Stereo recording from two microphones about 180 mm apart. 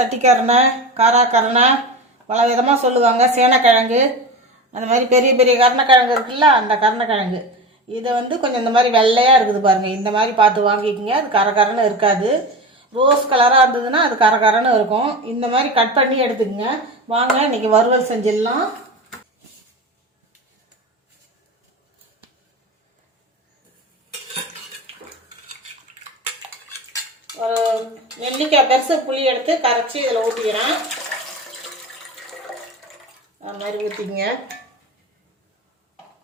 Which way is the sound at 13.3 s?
30° right (ahead or behind).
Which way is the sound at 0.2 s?
35° right (ahead or behind).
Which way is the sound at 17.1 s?
35° right (ahead or behind).